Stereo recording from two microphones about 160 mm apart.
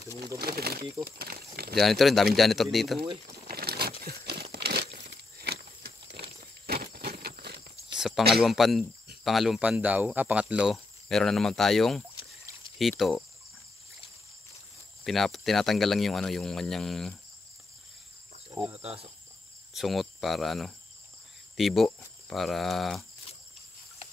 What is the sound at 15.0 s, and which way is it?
Speech, centre (ahead or behind).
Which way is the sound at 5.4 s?
85° right.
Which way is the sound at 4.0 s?
80° right.